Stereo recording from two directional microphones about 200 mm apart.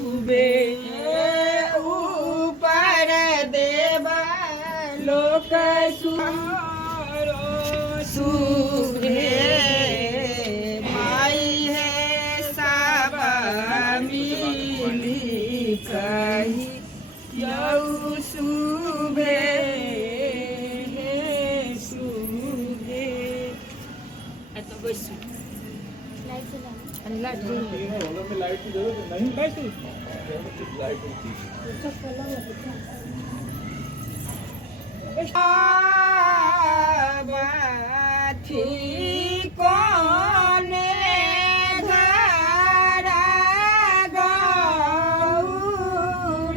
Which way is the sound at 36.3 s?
35° right (ahead or behind).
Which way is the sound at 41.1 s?
35° right (ahead or behind).